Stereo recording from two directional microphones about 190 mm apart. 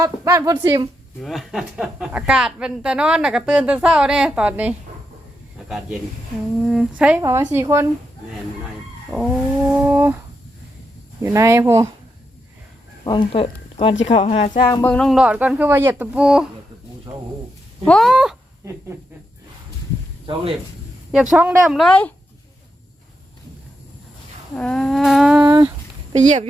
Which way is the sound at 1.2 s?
Centre (ahead or behind).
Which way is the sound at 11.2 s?
15° right (ahead or behind).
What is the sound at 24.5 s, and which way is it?
Speech, 5° left (ahead or behind).